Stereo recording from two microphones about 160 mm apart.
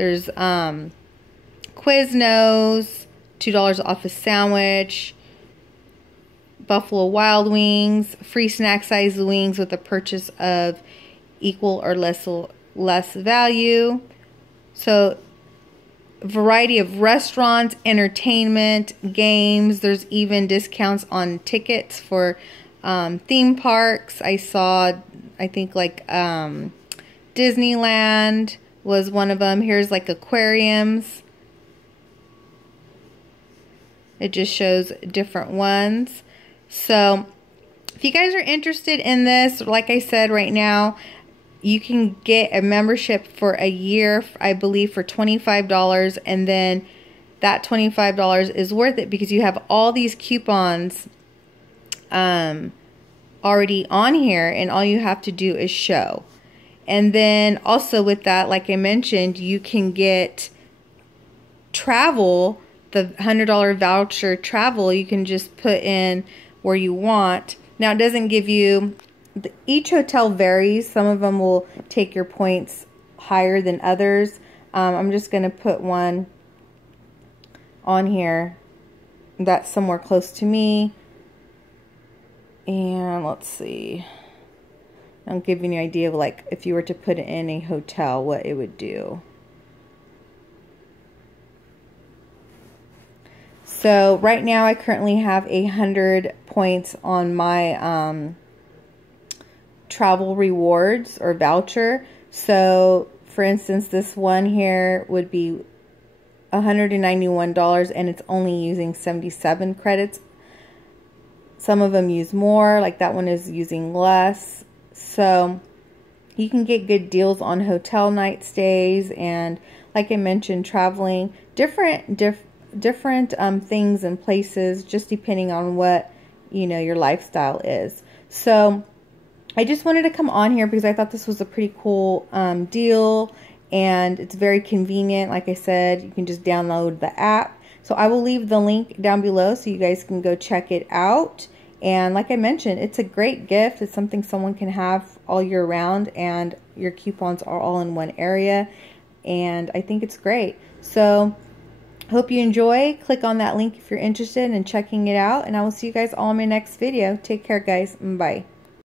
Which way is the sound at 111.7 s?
5° right (ahead or behind).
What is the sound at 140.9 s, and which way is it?
Speech, 35° left (ahead or behind).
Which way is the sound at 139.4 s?
40° left (ahead or behind).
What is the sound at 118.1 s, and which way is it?
A woman's voice, 35° left (ahead or behind).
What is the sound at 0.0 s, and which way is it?
A woman's voice, 5° right (ahead or behind).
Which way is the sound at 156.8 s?
40° left (ahead or behind).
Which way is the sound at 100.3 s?
40° left (ahead or behind).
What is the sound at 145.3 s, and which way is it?
Speech, 35° left (ahead or behind).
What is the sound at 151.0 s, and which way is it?
Speech, 35° left (ahead or behind).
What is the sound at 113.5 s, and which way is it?
A woman's voice, 40° left (ahead or behind).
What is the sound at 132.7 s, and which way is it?
A woman's voice, 35° left (ahead or behind).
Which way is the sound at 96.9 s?
5° right (ahead or behind).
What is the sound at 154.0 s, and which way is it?
Speech, 40° left (ahead or behind).